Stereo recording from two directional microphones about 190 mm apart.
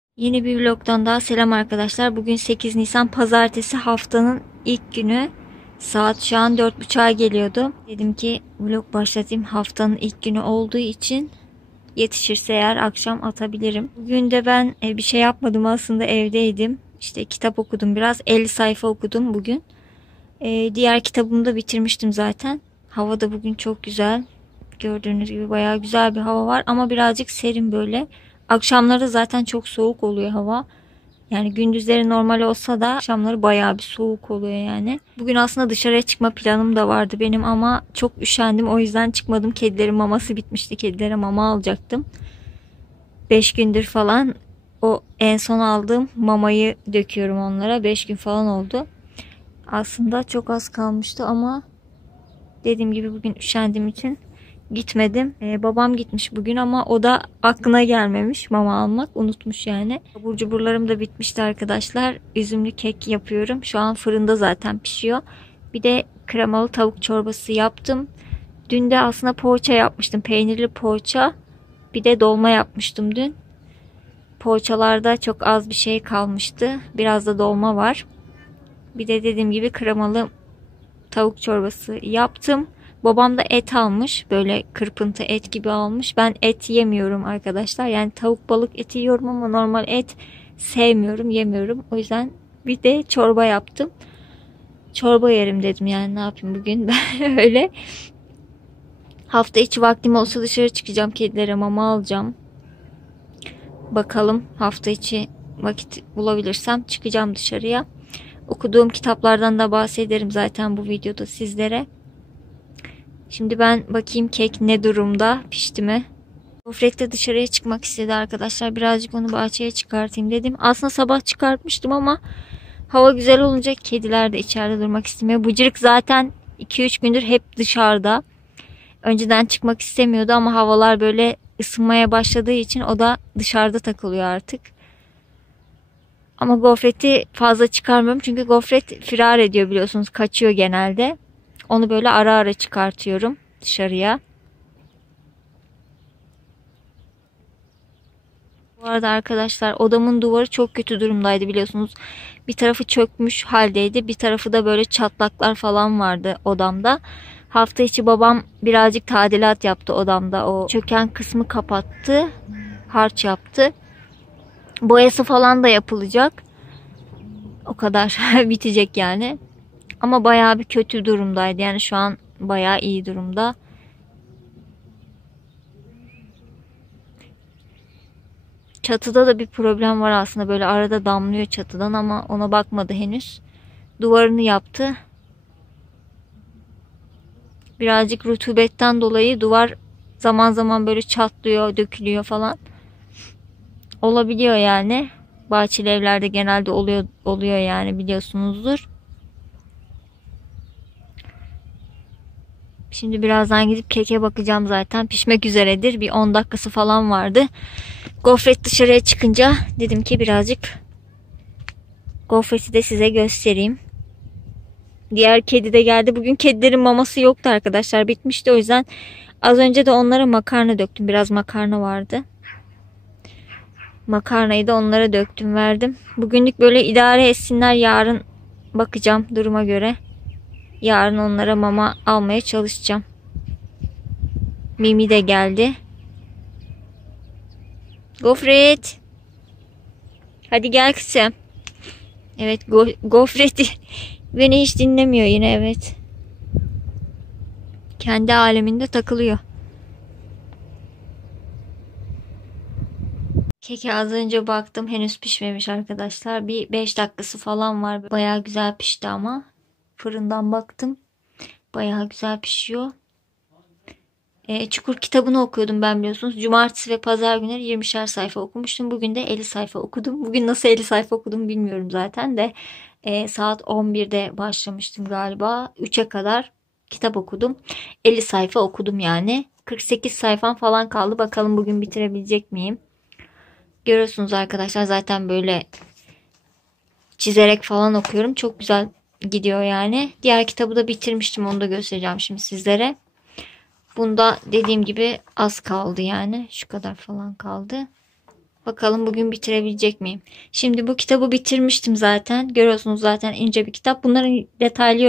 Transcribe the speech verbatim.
Yeni bir vlogdan daha selam arkadaşlar. Bugün sekiz Nisan Pazartesi, haftanın ilk günü. Saat şu an dört buçuğa geliyordu. Dedim ki vlog başlatayım. Haftanın ilk günü olduğu için yetişirse eğer akşam atabilirim. Bugün de ben bir şey yapmadım, aslında evdeydim. İşte kitap okudum biraz. elli sayfa okudum bugün. Ee, diğer kitabımı da bitirmiştim zaten. Hava da bugün çok güzel. Gördüğünüz gibi bayağı güzel bir hava var ama birazcık serin böyle. Akşamları zaten çok soğuk oluyor hava. Yani gündüzleri normal olsa da akşamları bayağı bir soğuk oluyor yani. Bugün aslında dışarıya çıkma planım da vardı benim ama çok üşendim, o yüzden çıkmadım. Kedilerin maması bitmişti. Kedilere mama alacaktım. beş gündür falan o en son aldığım mamayı döküyorum onlara. beş gün falan oldu. Aslında çok az kalmıştı ama dediğim gibi bugün üşendiğim için gitmedim. Ee, babam gitmiş bugün ama o da aklına gelmemiş mama almak. Unutmuş yani. Abur cuburlarım da bitmişti arkadaşlar. Üzümlü kek yapıyorum. Şu an fırında zaten pişiyor. Bir de kremalı tavuk çorbası yaptım. Dün de aslında poğaça yapmıştım. Peynirli poğaça. Bir de dolma yapmıştım dün. Poğaçalarda çok az bir şey kalmıştı. Biraz da dolma var. Bir de dediğim gibi kremalı tavuk çorbası yaptım. Babam da et almış. Böyle kırpıntı et gibi almış. Ben et yemiyorum arkadaşlar. Yani tavuk balık eti yiyorum ama normal et sevmiyorum, yemiyorum. O yüzden bir de çorba yaptım. Çorba yerim dedim yani, ne yapayım bugün ben öyle. Hafta içi vaktim olsa dışarı çıkacağım. Kedilere mama alacağım. Bakalım, hafta içi vakit bulabilirsem çıkacağım dışarıya. Okuduğum kitaplardan da bahsederim zaten bu videoda sizlere. Şimdi ben bakayım kek ne durumda, pişti mi? Gofret de dışarıya çıkmak istedi arkadaşlar. Birazcık onu bahçeye çıkartayım dedim. Aslında sabah çıkartmıştım ama hava güzel olunca kediler de içeride durmak istemiyor. Bıcırık zaten iki üç gündür hep dışarıda. Önceden çıkmak istemiyordu ama havalar böyle ısınmaya başladığı için o da dışarıda takılıyor artık. Ama Gofret'i fazla çıkarmıyorum çünkü Gofret firar ediyor, biliyorsunuz, kaçıyor genelde. Onu böyle ara ara çıkartıyorum dışarıya. Bu arada arkadaşlar odamın duvarı çok kötü durumdaydı, biliyorsunuz. Bir tarafı çökmüş haldeydi. Bir tarafı da böyle çatlaklar falan vardı odamda. Hafta içi babam birazcık tadilat yaptı odamda. O çöken kısmı kapattı. Harç yaptı. Boyası falan da yapılacak. O kadar bitecek yani. Ama bayağı bir kötü durumdaydı. Yani şu an bayağı iyi durumda. Çatıda da bir problem var aslında. Böyle arada damlıyor çatıdan ama ona bakmadı henüz. Duvarını yaptı. Birazcık rutubetten dolayı duvar zaman zaman böyle çatlıyor, dökülüyor falan. Olabiliyor yani. Bahçeli evlerde genelde oluyor oluyor yani, biliyorsunuzdur. Şimdi birazdan gidip keke bakacağım zaten. Pişmek üzeredir. Bir on dakikası falan vardı. Gofret dışarıya çıkınca dedim ki birazcık gofreti de size göstereyim. Diğer kedi de geldi. Bugün kedilerin maması yoktu arkadaşlar. Bitmişti, o yüzden az önce de onlara makarna döktüm. Biraz makarna vardı. Makarnayı da onlara döktüm, verdim. Bugünlük böyle idare etsinler. Yarın bakacağım duruma göre. Yarın onlara mama almaya çalışacağım. Mimi de geldi. Gofret. Hadi gel kızım. Evet, go Gofret beni hiç dinlemiyor yine, evet. Kendi aleminde takılıyor. Keke az önce baktım, henüz pişmemiş arkadaşlar. Bir beş dakikası falan var. Bayağı güzel pişti ama. Fırından baktım. Bayağı güzel pişiyor. E, Çukur kitabını okuyordum ben, biliyorsunuz. Cumartesi ve pazar günleri yirmişer sayfa okumuştum. Bugün de elli sayfa okudum. Bugün nasıl elli sayfa okudum bilmiyorum zaten de. E, saat on birde başlamıştım galiba. üçe kadar kitap okudum. elli sayfa okudum yani. kırk sekiz sayfam falan kaldı. Bakalım bugün bitirebilecek miyim? Görüyorsunuz arkadaşlar, zaten böyle çizerek falan okuyorum. Çok güzel gidiyor yani. Diğer kitabı da bitirmiştim. Onu da göstereceğim şimdi sizlere. Bunda dediğim gibi az kaldı yani. Şu kadar falan kaldı. Bakalım bugün bitirebilecek miyim? Şimdi bu kitabı bitirmiştim zaten. Görüyorsunuz zaten ince bir kitap. Bunların detaylı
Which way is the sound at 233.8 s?
45° left (ahead or behind).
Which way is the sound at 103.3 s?
5° left (ahead or behind).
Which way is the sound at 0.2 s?
5° left (ahead or behind).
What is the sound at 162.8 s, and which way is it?
Speech, 5° left (ahead or behind).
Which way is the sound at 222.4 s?
50° left (ahead or behind).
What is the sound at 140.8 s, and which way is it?
Speech, 5° left (ahead or behind).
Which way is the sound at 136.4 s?
10° left (ahead or behind).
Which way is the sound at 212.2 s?
5° left (ahead or behind).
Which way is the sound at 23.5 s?
5° left (ahead or behind).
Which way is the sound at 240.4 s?
Centre (ahead or behind).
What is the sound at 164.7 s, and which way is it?
Speech, 5° left (ahead or behind).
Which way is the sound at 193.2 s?
10° left (ahead or behind).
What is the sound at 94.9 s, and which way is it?
A woman's voice, centre (ahead or behind).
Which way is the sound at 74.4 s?
10° left (ahead or behind).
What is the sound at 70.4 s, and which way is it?
A woman's voice, 5° left (ahead or behind).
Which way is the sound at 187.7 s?
10° left (ahead or behind).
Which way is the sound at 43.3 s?
5° left (ahead or behind).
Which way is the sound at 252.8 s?
55° left (ahead or behind).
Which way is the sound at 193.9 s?
10° left (ahead or behind).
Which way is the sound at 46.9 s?
5° right (ahead or behind).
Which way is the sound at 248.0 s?
5° left (ahead or behind).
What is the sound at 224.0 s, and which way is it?
A woman's voice, 10° left (ahead or behind).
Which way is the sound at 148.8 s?
5° left (ahead or behind).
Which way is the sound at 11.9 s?
5° left (ahead or behind).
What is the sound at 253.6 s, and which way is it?
Speech, 5° left (ahead or behind).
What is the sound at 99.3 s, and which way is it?
A woman's voice, centre (ahead or behind).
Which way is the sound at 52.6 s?
10° left (ahead or behind).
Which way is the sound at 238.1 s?
Centre (ahead or behind).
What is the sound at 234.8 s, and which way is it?
Speech, 5° left (ahead or behind).